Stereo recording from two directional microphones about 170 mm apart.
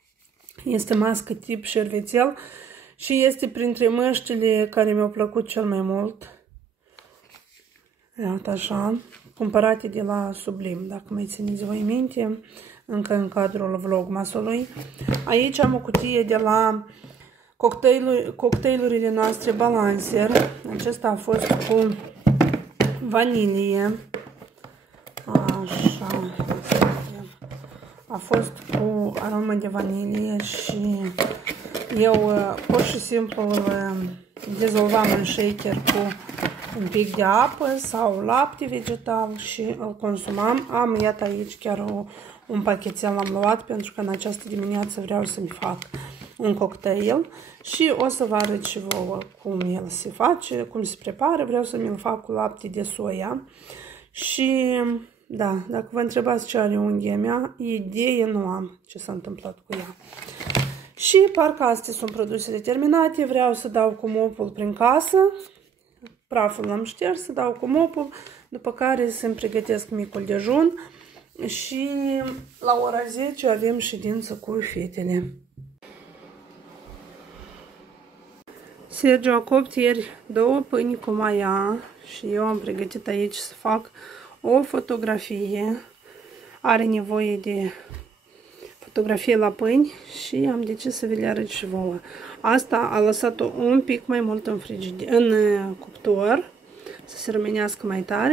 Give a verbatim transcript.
Este mască tip șervețel și este printre măștile care mi-au plăcut cel mai mult. Iată așa, cumpărate de la Sublim, dacă mai țineți voi minte, încă în cadrul vlogmasului. Aici am o cutie de la cocktailurile noastre Balancer. Acesta a fost cu vanilie. Așa. A fost cu aromă de vanilie și eu pur și simplu îl dizolvam în shaker cu un pic de apă sau lapte vegetal și îl consumam. Am, iată aici, chiar o, un pachetel am luat pentru că în această dimineață vreau să-mi fac un cocktail și o să vă arăt și vouă cum el se face, cum se prepară. Vreau să mi-l fac cu lapte de soia și da, dacă vă întrebați ce are unghia mea, idee nu am ce s-a întâmplat cu ea. Și parcă astea sunt produsele terminate, vreau să dau cu mopul prin casă, praful l-am șters, să dau cu mopul, după care să-mi pregătesc micul dejun și la ora zece avem ședință cu fetele. Sergiu a copt ieri două pâini cu maia și eu am pregătit aici să fac o fotografie. Are nevoie de fotografie la pâini și am decis să vi le arăt și vouă. Asta a lăsat-o un pic mai mult în, frigider, în cuptor, să se rămenească mai tare.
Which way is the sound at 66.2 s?
10° right (ahead or behind).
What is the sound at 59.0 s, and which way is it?
Speech, 15° right (ahead or behind).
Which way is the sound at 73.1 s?
25° right (ahead or behind).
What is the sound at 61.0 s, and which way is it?
Speech, 15° right (ahead or behind).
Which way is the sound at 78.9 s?
10° right (ahead or behind).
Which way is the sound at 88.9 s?
Centre (ahead or behind).